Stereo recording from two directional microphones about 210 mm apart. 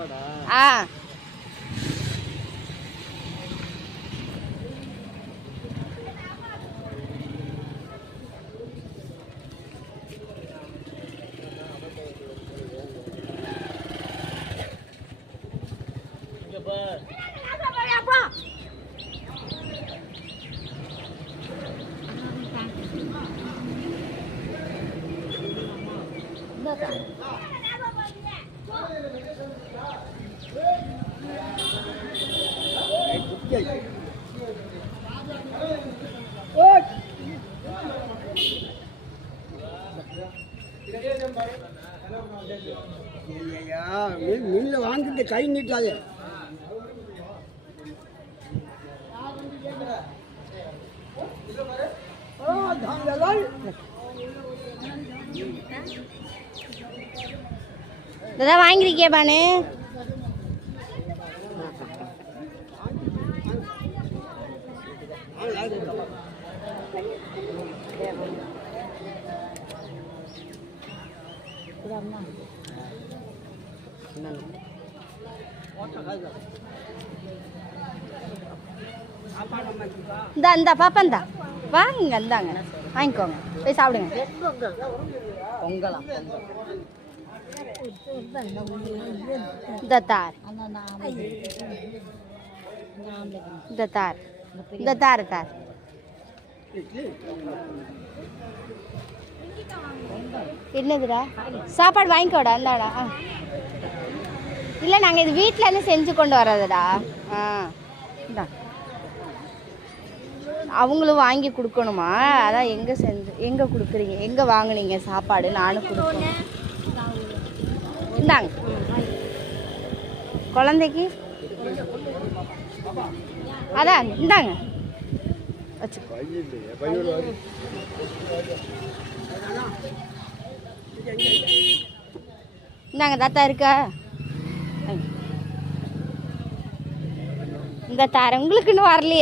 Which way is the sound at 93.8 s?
Centre (ahead or behind).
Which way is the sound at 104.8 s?
10° left (ahead or behind).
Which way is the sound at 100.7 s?
20° left (ahead or behind).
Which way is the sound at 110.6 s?
Centre (ahead or behind).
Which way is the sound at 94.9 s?
10° right (ahead or behind).